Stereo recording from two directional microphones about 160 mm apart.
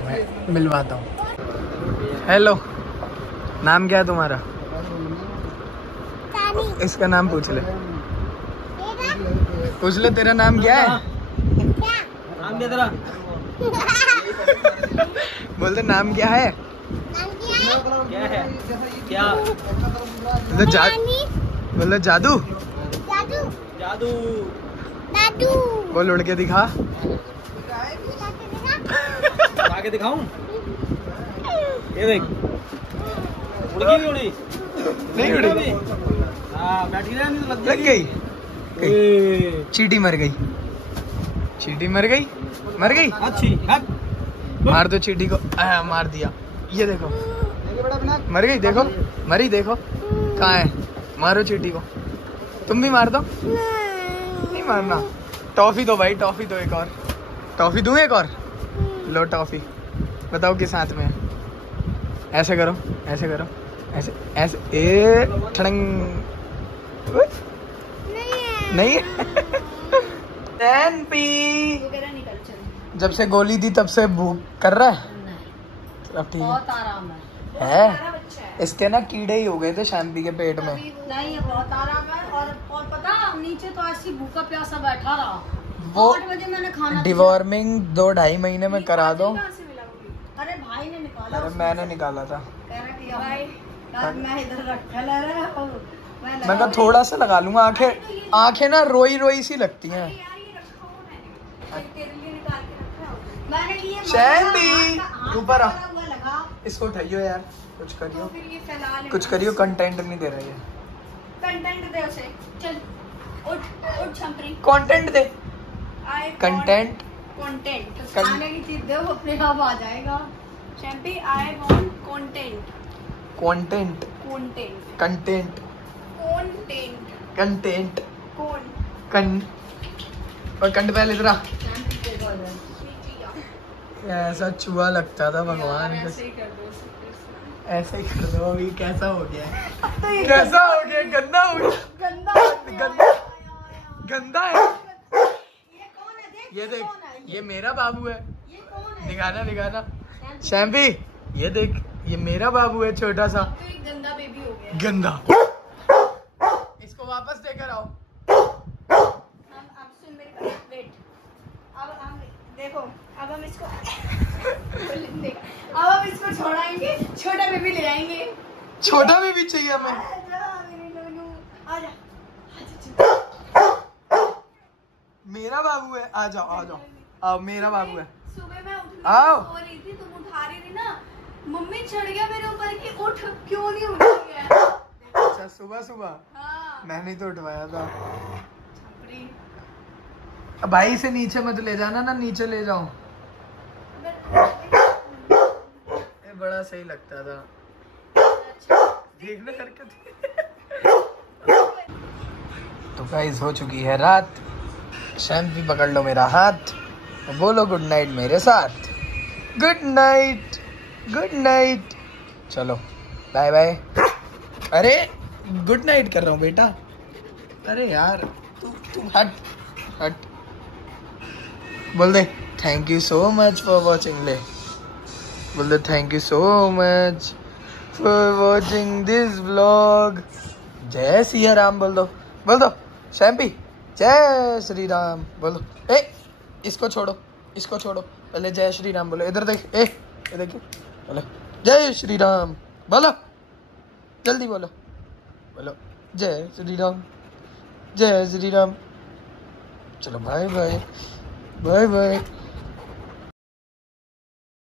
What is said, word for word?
मैं मिलवाता हूँ। हेलो, नाम क्या है तुम्हारा? इसका नाम पूछ ले, पूछ ले तेरा नाम क्या है? नाम क्या तेरा? बोल दे नाम क्या है? क्या है? क्या? बोल जादू, बोल जादू, जादू, जादू, जादू। बोल उड़ के दिखा, आगे दिखाऊं? ये देख, उड़गी भी उड़ी नहीं उड़ी, हाँ बैठी रहा नहीं तो लग, लग गई, गई। चींटी मर गई, चींटी मर गई, मर गई। अच्छी मार दो चींटी को, आ, मार दिया। ये देखो मर गई, देखो मरी, देखो कहाँ है। मारो चींटी को, तुम भी मार दो। नहीं मारना। टॉफी दो भाई, टॉफी दो, एक और टॉफी दूं, एक और लो टॉफी। बताओ किस हाथ में है? ऐसे करो, ऐसे करो, ऐसे ऐसे, ए ठड़ंग। नहीं जब से गोली दी तब से भूख कर रहा है। अब ठीक बहुत आराम है, है? इसके ना कीड़े ही हो गए थे शैम्पी के पेट में। नहीं बहुत आराम है। और, और पता नीचे तो ऐसी भूखा प्यासा बैठा रहा। वो आठ बजे मैंने खाना डिवॉर्मिंग दो ढाई महीने में करा दो। अरे भाई ने निकाला। अरे मैंने निकाला था। भाई मैं इधर रखा ले रहा हूं। मैं कहा थोड़ा सा लगा लूंगा। आंखें आंखें ना रोई रोई सी लगती हैं। शैम्पी ऊपर आ, इसको उठाइयो यार, कुछ करियो, कुछ करियो। कंटेंट नहीं दे रहा है। कंटेंट दे उसे, चल उठ उठ शैम्पी, कंटेंट दे। कंटेंट कंटेंट खाने की चीज दो, अपने आप आ जाएगा। शैम्पी I want content, content content content content content कौन कन और कंट पहले इधर आ। ऐसा चूहा लगता था भगवान। ऐसे ही कर दो, ऐसे ही कर दो। अभी कैसा हो गया? कैसा हो गया? गंदा हो गया, गंदा गंदा गंदा है। ये देख, ये मेरा बाबू है। ये कौन है? दिखाना दिखाना शैम्पी, ये देख, ये मेरा बाबू है छोटा सा। तो एक गंदा बेबी हो गया। गंदा। इसको वापस देकर आओ। हम अब सुन मेरी बात, वेट। अब हम देखो, अब हम इसको अब हम इसको छोड़ाएंगे, छोटा बेबी ले आएंगे। छोटा बेबी चाहिए हमें। आजा, मेरा बाबू है। आ जाओ आ जाओ आओ, मेरा बाबू है। सुबह मैं आओ सो रही थी, तुम उठा रही थी ना, मम्मी चढ़ गया मेरे ऊपर कि उठ, क्यों नहीं उठ गया? अच्छा सुबह सुबह? हाँ। मैंने तो उठवाया था। भाई से नीचे मत ले जाना ना, नीचे ले जाओ। ये बड़ा सही लगता था। देखने करके तो गाइस हो चुकी है रात। शैम्पी पकड़ लो मेरा हाथ, बोलो गुड नाइट मेरे साथ। Good night, good night. चलो बाय बाय। अरे गुड नाइट कर रहा हूँ बेटा। अरे यार तू तू हट हट। बोल दे thank you so much for watching. ले बोल दे thank you so much for watching this vlog. जय सिया राम बोल दो, बोल दो शैम्पी जय श्री राम बोलो। ए इसको छोड़ो, इसको छोड़ो, पहले जय श्री राम बोलो। इधर देख, ए ये देखिए, बोलो जय श्री राम बोलो, जल्दी बोलो, बोलो जय श्री राम, जय श्री राम। चलो बाय बाय, बाय बाय।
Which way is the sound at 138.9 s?
5° left (ahead or behind).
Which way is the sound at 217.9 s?
50° left (ahead or behind).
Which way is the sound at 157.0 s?
25° left (ahead or behind).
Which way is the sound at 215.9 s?
40° left (ahead or behind).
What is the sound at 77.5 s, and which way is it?
Speech, 30° left (ahead or behind).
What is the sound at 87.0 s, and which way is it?
Speech, 30° left (ahead or behind).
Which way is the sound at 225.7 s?
20° left (ahead or behind).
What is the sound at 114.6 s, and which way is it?
Speech, centre (ahead or behind).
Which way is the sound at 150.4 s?
15° left (ahead or behind).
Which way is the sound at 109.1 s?
15° left (ahead or behind).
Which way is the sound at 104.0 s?
5° left (ahead or behind).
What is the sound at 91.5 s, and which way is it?
Speech, 20° left (ahead or behind).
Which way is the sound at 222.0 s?
25° left (ahead or behind).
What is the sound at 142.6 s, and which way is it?
Dog, 15° left (ahead or behind).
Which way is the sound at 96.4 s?
15° left (ahead or behind).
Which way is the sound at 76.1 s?
30° left (ahead or behind).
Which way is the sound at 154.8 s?
5° right (ahead or behind).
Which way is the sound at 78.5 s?
15° left (ahead or behind).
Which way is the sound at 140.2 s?
15° left (ahead or behind).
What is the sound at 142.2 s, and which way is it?
Bow-wow, centre (ahead or behind).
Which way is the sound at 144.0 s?
15° left (ahead or behind).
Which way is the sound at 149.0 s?
5° right (ahead or behind).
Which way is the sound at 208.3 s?
20° left (ahead or behind).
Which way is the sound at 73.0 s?
30° left (ahead or behind).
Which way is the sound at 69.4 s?
15° left (ahead or behind).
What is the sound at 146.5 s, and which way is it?
A man's voice, 20° left (ahead or behind).